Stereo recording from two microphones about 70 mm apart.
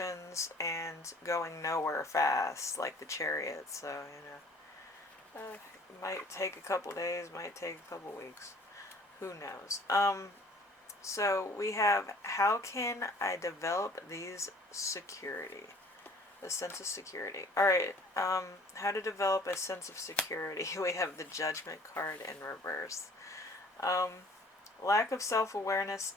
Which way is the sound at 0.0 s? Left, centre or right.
Left.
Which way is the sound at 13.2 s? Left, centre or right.
Left.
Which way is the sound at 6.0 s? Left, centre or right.
Left.